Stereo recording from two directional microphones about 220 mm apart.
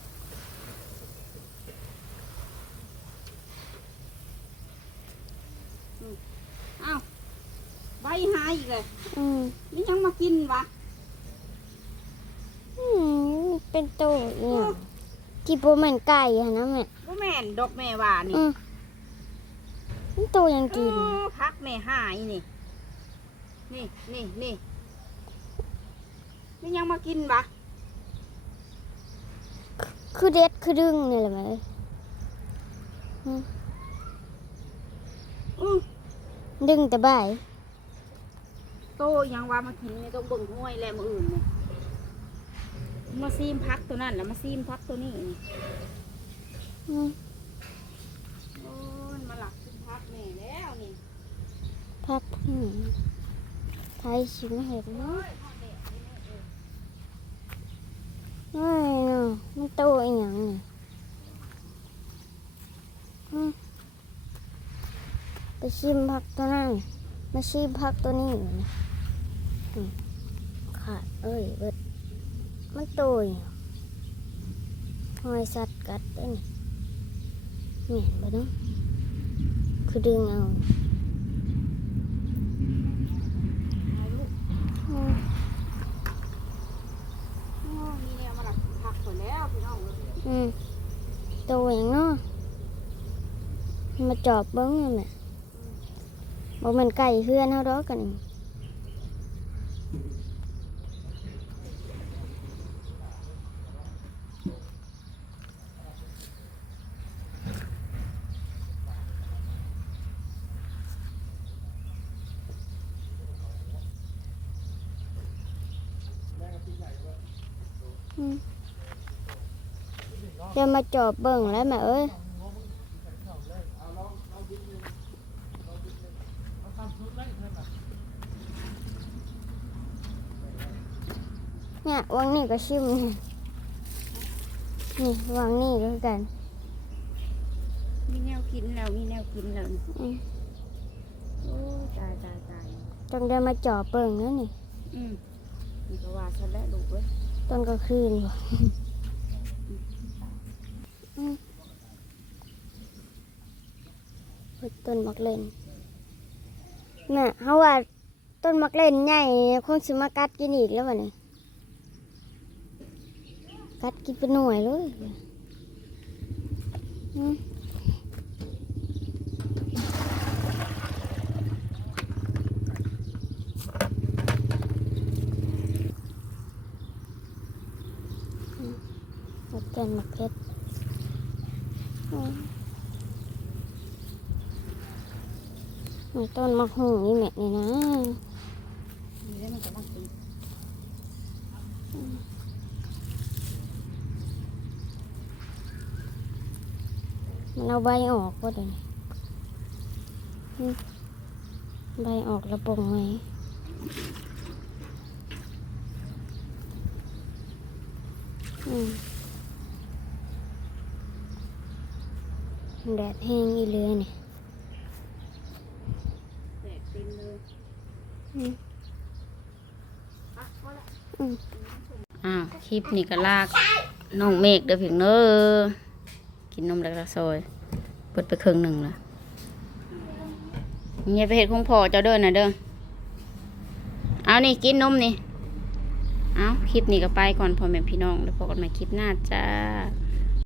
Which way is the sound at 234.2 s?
5° right (ahead or behind).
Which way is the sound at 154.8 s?
15° left (ahead or behind).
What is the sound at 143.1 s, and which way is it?
Speech, 15° left (ahead or behind).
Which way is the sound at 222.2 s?
Centre (ahead or behind).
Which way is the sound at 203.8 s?
Centre (ahead or behind).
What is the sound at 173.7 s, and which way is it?
Vehicle, 5° left (ahead or behind).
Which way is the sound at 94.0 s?
20° left (ahead or behind).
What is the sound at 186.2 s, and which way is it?
Speech, 20° left (ahead or behind).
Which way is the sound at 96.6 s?
10° left (ahead or behind).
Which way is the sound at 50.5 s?
30° left (ahead or behind).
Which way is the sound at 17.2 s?
10° right (ahead or behind).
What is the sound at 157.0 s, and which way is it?
Speech, 10° left (ahead or behind).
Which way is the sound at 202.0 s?
25° left (ahead or behind).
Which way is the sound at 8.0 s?
15° right (ahead or behind).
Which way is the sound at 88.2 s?
15° right (ahead or behind).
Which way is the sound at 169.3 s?
20° left (ahead or behind).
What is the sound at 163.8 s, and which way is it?
Speech, 15° left (ahead or behind).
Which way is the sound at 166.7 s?
10° left (ahead or behind).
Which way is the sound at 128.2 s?
10° left (ahead or behind).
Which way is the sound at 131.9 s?
15° left (ahead or behind).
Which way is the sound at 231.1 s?
5° right (ahead or behind).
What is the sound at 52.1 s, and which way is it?
Speech, 25° left (ahead or behind).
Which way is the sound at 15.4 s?
20° left (ahead or behind).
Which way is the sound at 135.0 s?
15° left (ahead or behind).